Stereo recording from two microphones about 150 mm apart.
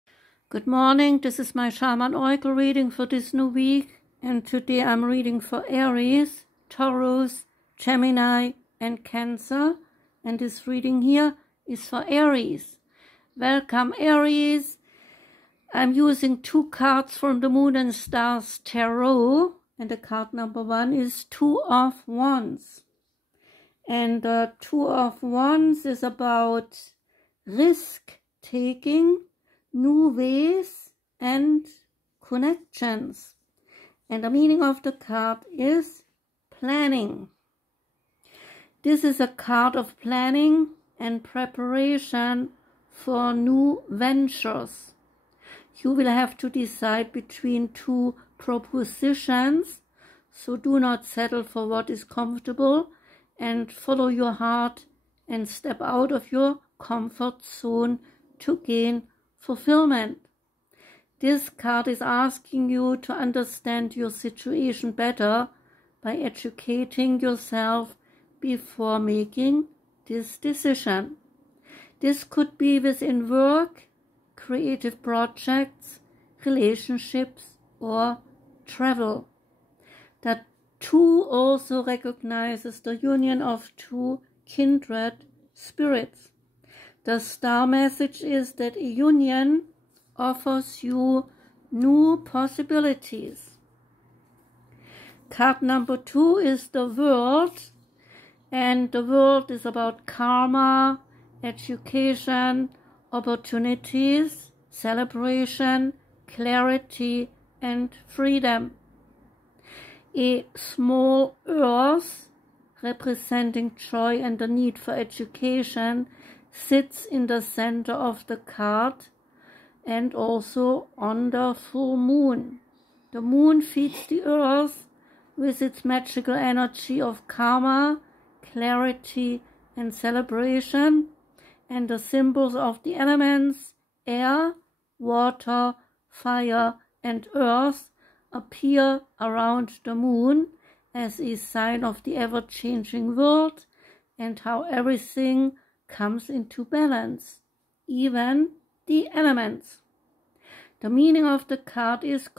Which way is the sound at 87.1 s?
15° left (ahead or behind).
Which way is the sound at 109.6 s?
10° left (ahead or behind).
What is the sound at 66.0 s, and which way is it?
Speech, 10° left (ahead or behind).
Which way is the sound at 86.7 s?
15° left (ahead or behind).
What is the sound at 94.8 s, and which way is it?
A woman's voice, 10° left (ahead or behind).